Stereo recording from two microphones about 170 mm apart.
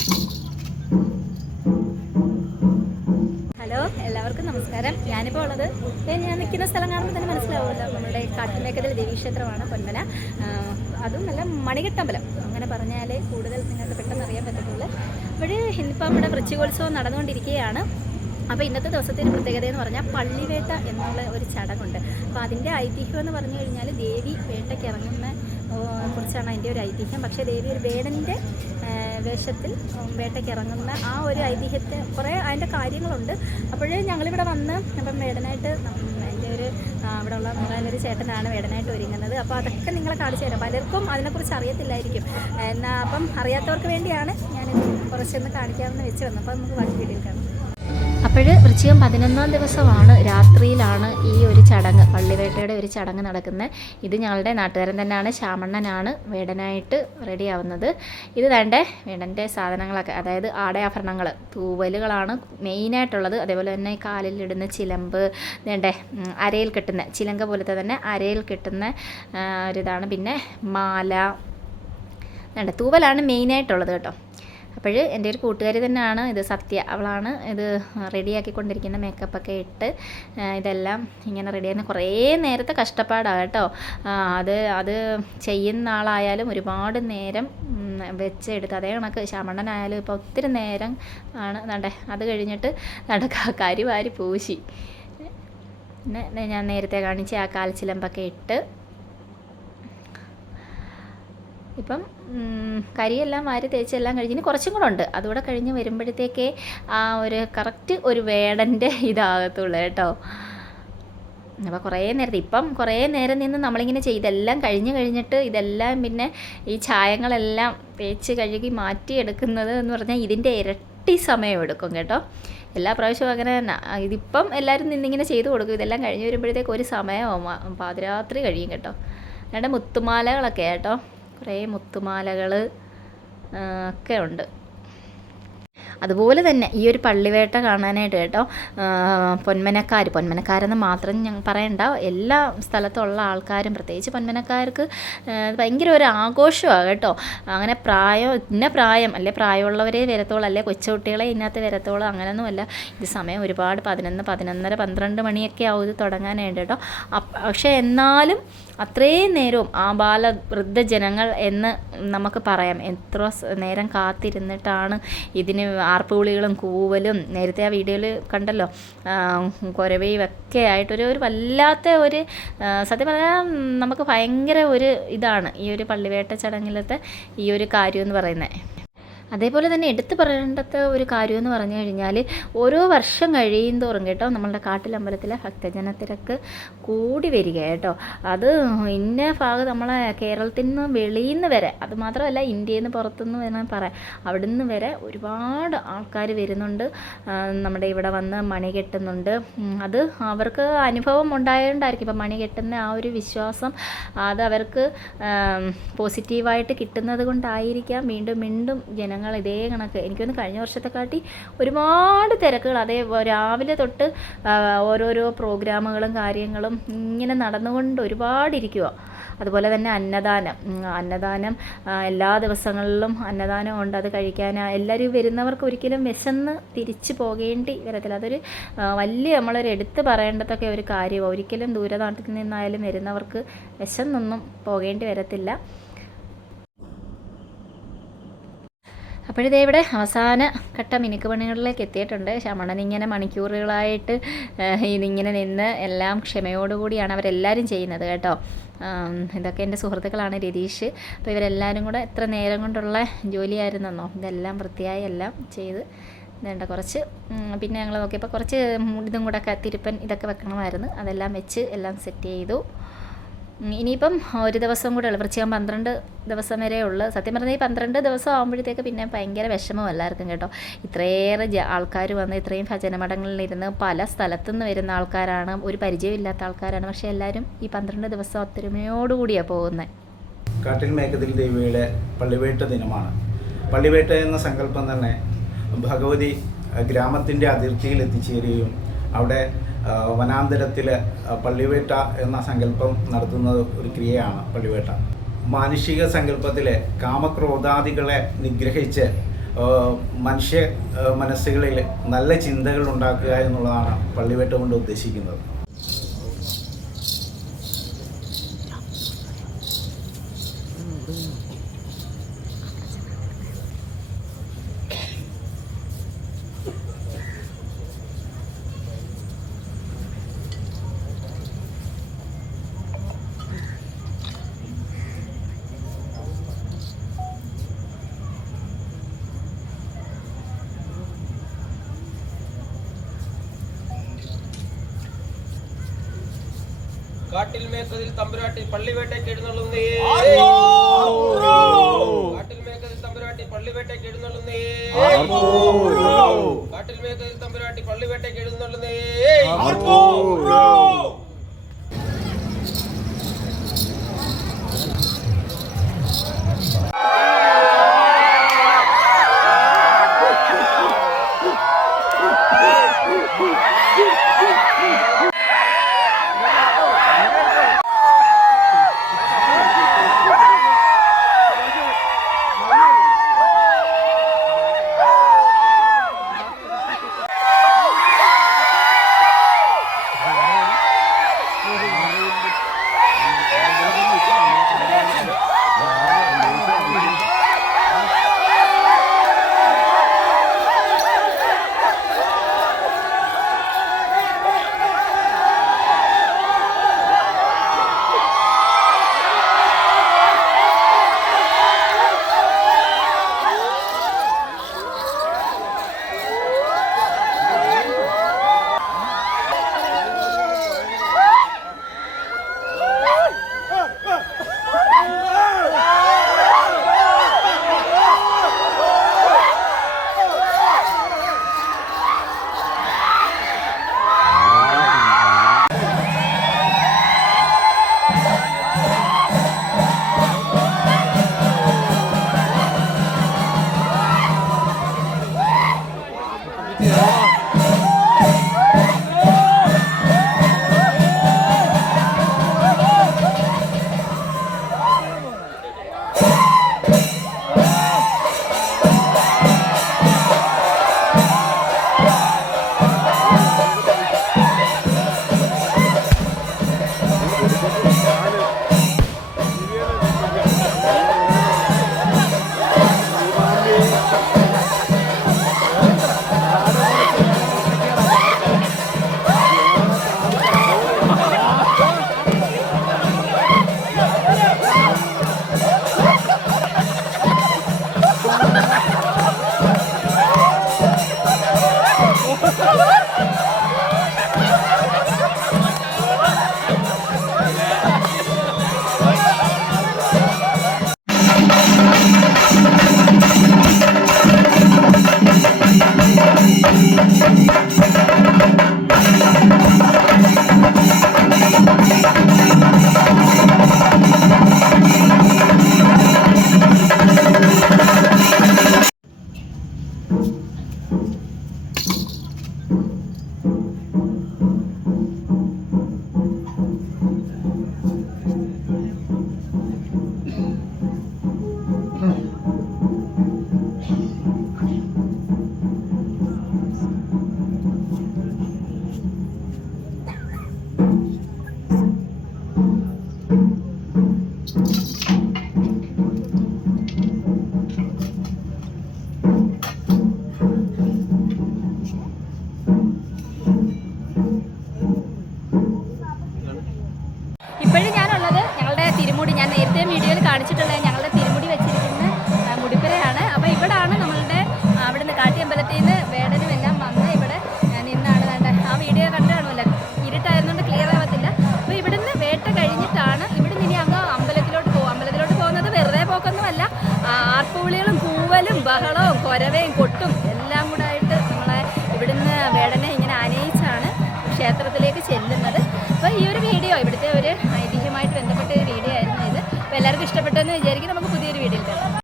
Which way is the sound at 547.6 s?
10° left (ahead or behind).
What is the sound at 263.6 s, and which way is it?
A woman's voice, 5° right (ahead or behind).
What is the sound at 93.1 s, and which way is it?
A woman's voice, centre (ahead or behind).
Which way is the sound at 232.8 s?
10° right (ahead or behind).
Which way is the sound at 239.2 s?
Centre (ahead or behind).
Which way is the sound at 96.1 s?
Centre (ahead or behind).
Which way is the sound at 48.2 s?
Centre (ahead or behind).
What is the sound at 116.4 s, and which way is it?
A woman's voice, centre (ahead or behind).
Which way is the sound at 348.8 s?
Centre (ahead or behind).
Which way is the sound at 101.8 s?
5° left (ahead or behind).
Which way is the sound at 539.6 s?
30° left (ahead or behind).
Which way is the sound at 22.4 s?
10° left (ahead or behind).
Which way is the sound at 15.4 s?
5° left (ahead or behind).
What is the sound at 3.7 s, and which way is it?
Speech, 10° left (ahead or behind).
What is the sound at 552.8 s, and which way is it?
Music, centre (ahead or behind).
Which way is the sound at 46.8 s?
15° left (ahead or behind).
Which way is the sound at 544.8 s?
5° left (ahead or behind).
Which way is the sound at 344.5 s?
5° left (ahead or behind).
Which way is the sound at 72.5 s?
Centre (ahead or behind).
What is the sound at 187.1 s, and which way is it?
A woman's voice, 10° right (ahead or behind).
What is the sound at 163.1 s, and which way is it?
A woman's voice, 10° right (ahead or behind).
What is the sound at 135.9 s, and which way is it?
A woman's voice, 15° right (ahead or behind).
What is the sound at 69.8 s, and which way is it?
A woman's voice, centre (ahead or behind).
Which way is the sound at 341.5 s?
Centre (ahead or behind).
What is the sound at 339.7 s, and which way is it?
Speech, centre (ahead or behind).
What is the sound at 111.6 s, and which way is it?
A woman's voice, centre (ahead or behind).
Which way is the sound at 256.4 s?
Centre (ahead or behind).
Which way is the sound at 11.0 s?
10° left (ahead or behind).